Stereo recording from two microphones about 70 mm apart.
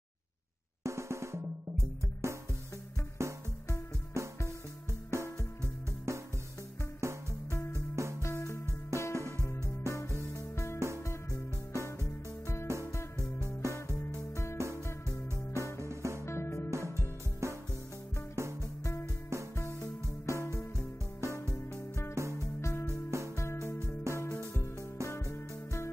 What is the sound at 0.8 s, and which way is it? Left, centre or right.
Drum, right.